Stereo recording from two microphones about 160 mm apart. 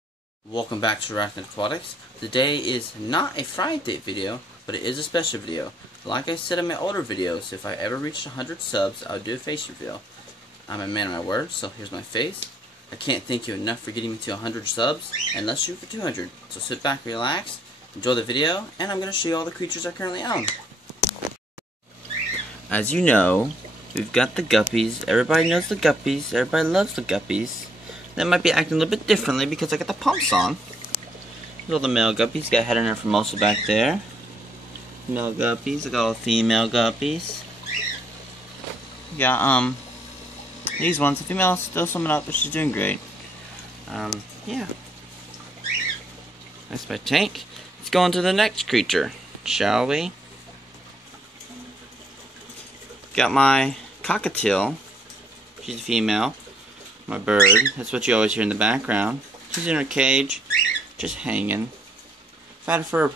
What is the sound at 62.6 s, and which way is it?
Speech, 10° right (ahead or behind).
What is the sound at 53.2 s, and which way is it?
Speech, 5° left (ahead or behind).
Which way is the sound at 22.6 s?
10° left (ahead or behind).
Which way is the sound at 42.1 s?
10° left (ahead or behind).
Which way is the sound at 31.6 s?
5° right (ahead or behind).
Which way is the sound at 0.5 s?
30° left (ahead or behind).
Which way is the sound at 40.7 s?
10° left (ahead or behind).